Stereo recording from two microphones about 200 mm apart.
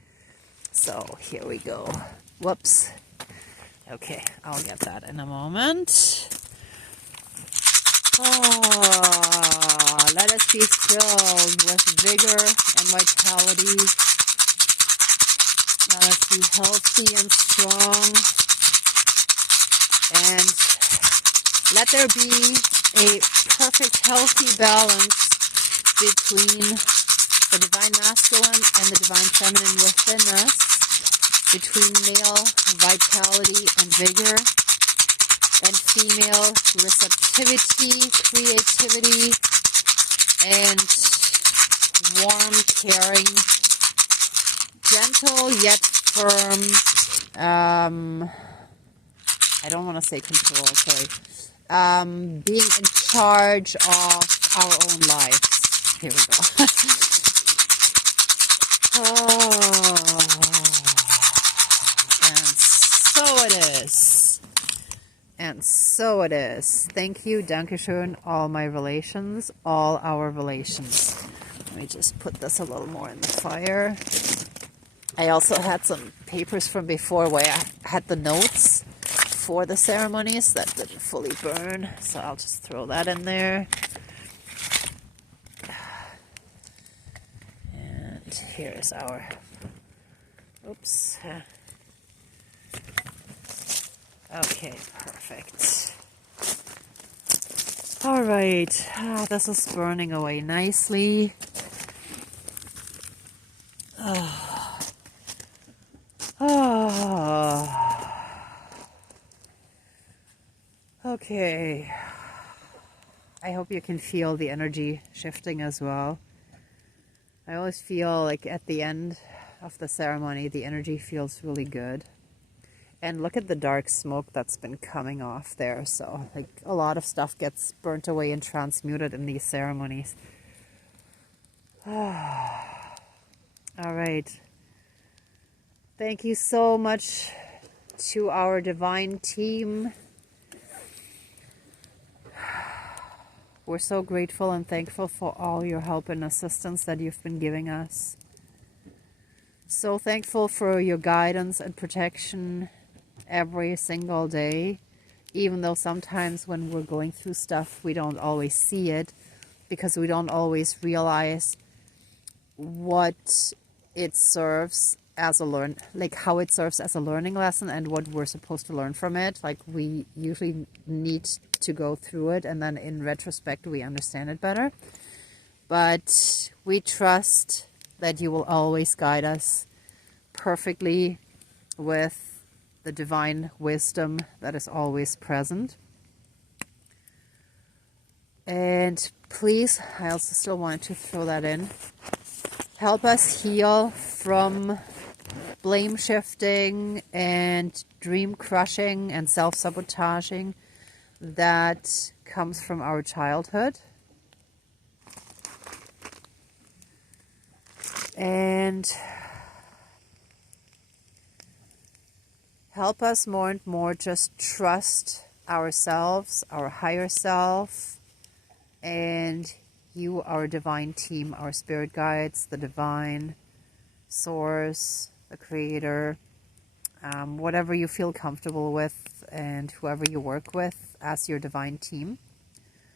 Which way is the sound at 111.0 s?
15° left (ahead or behind).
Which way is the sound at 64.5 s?
40° left (ahead or behind).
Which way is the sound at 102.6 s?
Centre (ahead or behind).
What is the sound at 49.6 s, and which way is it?
Speech, 20° left (ahead or behind).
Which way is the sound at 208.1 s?
10° left (ahead or behind).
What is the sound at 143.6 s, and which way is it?
Speech, 20° left (ahead or behind).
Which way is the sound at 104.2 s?
30° left (ahead or behind).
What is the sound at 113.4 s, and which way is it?
Speech, 10° left (ahead or behind).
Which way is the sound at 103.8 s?
30° left (ahead or behind).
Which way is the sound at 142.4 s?
15° left (ahead or behind).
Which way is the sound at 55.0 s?
20° left (ahead or behind).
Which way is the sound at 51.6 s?
20° left (ahead or behind).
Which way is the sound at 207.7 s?
5° right (ahead or behind).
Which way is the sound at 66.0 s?
15° left (ahead or behind).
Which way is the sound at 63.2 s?
30° left (ahead or behind).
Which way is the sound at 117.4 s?
15° left (ahead or behind).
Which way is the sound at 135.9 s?
15° left (ahead or behind).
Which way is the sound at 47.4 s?
20° left (ahead or behind).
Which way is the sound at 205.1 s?
10° right (ahead or behind).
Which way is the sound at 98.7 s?
5° left (ahead or behind).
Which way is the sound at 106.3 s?
5° left (ahead or behind).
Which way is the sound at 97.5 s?
5° left (ahead or behind).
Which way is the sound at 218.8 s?
15° left (ahead or behind).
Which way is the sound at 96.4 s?
5° right (ahead or behind).